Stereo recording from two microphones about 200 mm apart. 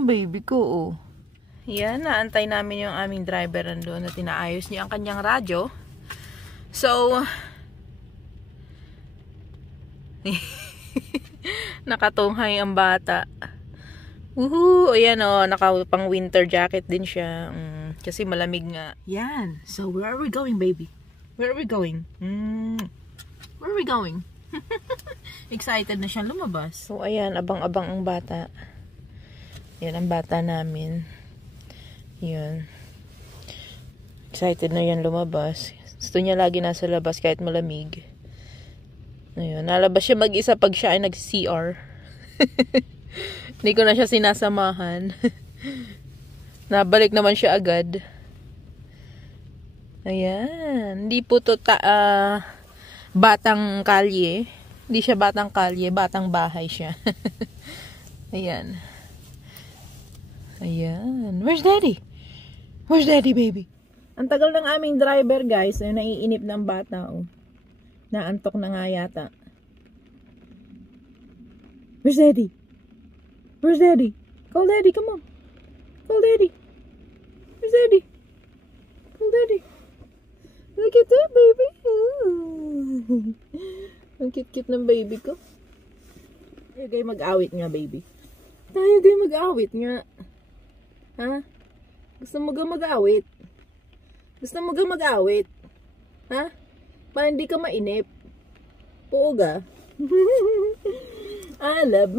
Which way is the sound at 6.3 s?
Centre (ahead or behind).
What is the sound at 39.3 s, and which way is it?
Speech, 15° right (ahead or behind).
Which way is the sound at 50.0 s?
10° right (ahead or behind).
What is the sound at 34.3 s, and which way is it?
Speech, 20° right (ahead or behind).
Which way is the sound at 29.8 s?
10° right (ahead or behind).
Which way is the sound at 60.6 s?
25° right (ahead or behind).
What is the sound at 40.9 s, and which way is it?
Speech, 20° right (ahead or behind).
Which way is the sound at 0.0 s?
25° right (ahead or behind).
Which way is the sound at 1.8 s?
5° right (ahead or behind).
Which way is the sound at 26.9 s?
10° right (ahead or behind).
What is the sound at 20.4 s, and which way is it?
A woman's voice, 5° right (ahead or behind).